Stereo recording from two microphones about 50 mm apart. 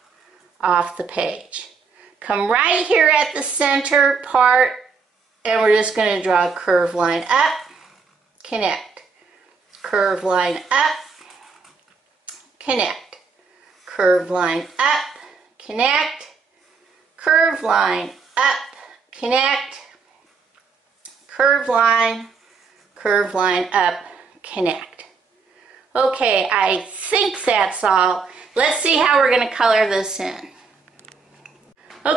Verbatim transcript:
off the page. Come right here at the center part, and we're just going to draw a curved line up, connect, curved line up, connect, curved line up, connect, curved line up, connect, curved line, curved line up, connect. Okay, I think that's all. Let's see how we're going to color this in.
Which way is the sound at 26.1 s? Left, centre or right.
Right.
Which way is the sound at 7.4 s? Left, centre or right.
Centre.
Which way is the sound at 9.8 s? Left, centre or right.
Centre.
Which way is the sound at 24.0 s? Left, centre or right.
Centre.